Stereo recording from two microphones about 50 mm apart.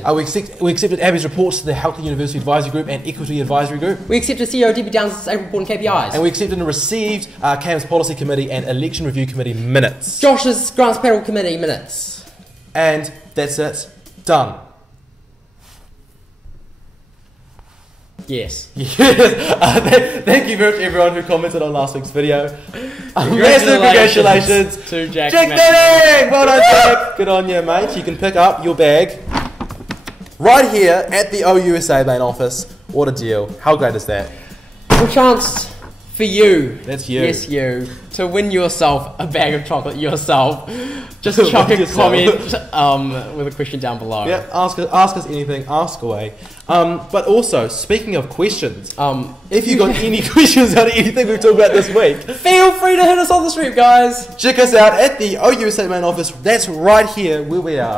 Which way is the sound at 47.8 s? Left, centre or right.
Right.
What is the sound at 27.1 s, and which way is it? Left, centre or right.
A man's voice, right.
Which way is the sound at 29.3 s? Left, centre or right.
Centre.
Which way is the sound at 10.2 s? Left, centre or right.
Centre.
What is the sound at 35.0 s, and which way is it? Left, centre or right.
Speech, left.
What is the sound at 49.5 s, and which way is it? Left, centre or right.
Speech, centre.